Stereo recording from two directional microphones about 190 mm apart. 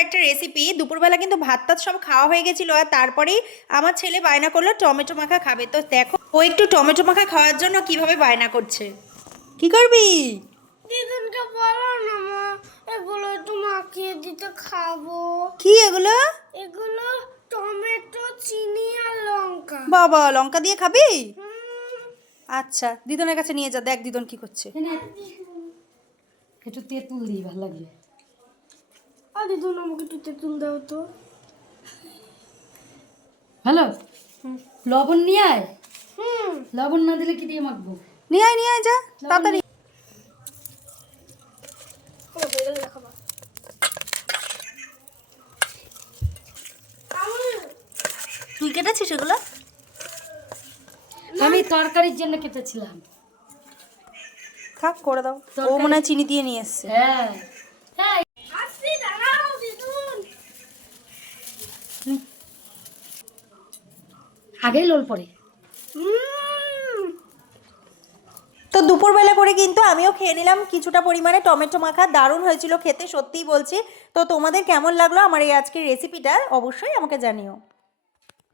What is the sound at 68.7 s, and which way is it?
A woman's voice, 35° left (ahead or behind).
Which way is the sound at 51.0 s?
55° right (ahead or behind).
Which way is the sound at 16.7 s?
35° right (ahead or behind).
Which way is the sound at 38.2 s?
Centre (ahead or behind).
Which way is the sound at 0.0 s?
50° left (ahead or behind).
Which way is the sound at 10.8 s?
45° right (ahead or behind).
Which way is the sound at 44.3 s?
15° right (ahead or behind).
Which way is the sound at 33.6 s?
35° right (ahead or behind).